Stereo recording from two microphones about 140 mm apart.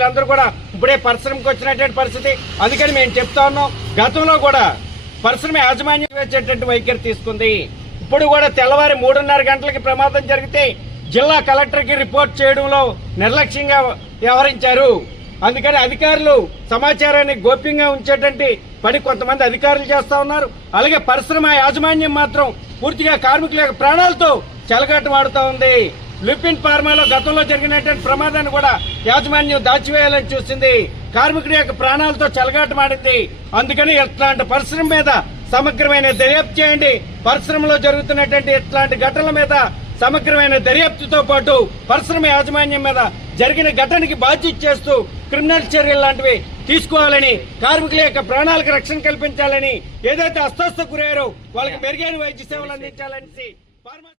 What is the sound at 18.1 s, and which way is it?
A man's voice, 25° left (ahead or behind).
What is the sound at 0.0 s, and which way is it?
A man's voice, 35° left (ahead or behind).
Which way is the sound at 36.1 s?
30° left (ahead or behind).